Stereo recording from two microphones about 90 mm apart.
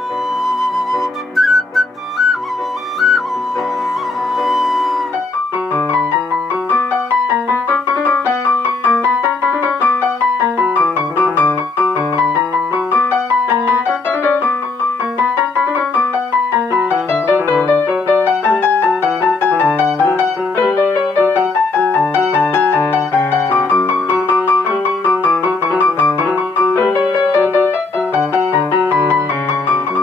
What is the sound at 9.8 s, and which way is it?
Music, 25° left (ahead or behind).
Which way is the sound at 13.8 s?
20° left (ahead or behind).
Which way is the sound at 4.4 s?
Centre (ahead or behind).